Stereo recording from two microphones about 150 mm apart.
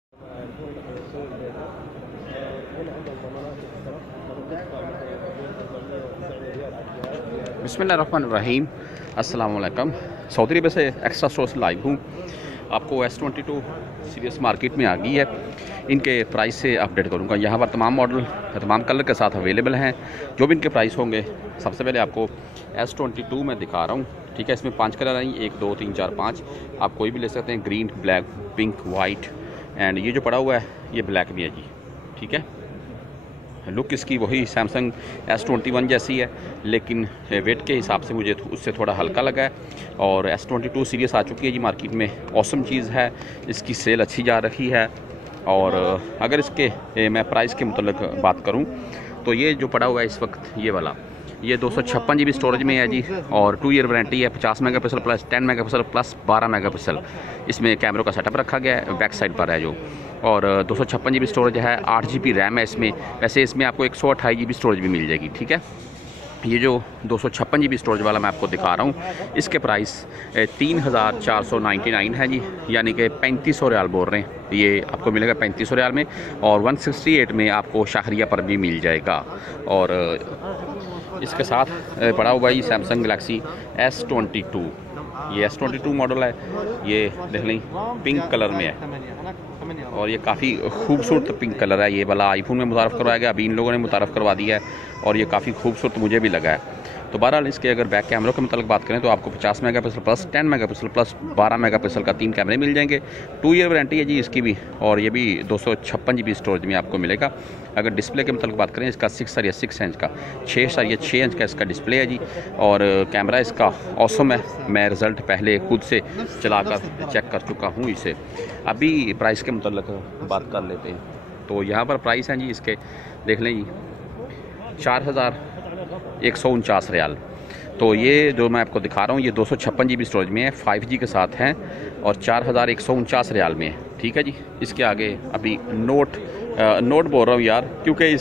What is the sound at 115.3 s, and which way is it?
Speech, 5° left (ahead or behind).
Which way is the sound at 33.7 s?
Centre (ahead or behind).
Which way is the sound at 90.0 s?
5° left (ahead or behind).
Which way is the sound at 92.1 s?
5° left (ahead or behind).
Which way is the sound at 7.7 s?
20° left (ahead or behind).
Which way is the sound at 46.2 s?
10° right (ahead or behind).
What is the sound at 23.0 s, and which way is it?
A man's voice, 5° left (ahead or behind).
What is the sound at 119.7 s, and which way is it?
A man's voice, 30° right (ahead or behind).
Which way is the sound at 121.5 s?
Centre (ahead or behind).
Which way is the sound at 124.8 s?
5° left (ahead or behind).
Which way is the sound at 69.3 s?
Centre (ahead or behind).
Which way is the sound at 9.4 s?
Centre (ahead or behind).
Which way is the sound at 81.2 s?
10° left (ahead or behind).